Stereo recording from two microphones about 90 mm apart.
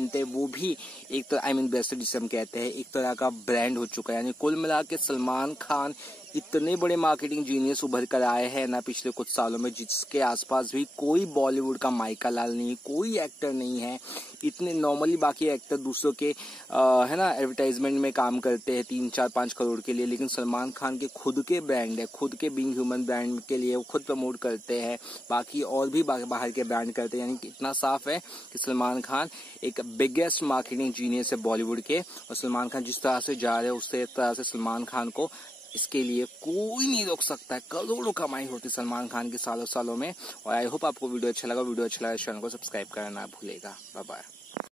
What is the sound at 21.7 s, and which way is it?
Speech, 15° left (ahead or behind).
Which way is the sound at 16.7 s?
5° left (ahead or behind).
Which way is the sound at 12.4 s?
25° left (ahead or behind).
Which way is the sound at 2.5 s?
30° left (ahead or behind).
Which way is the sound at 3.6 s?
15° left (ahead or behind).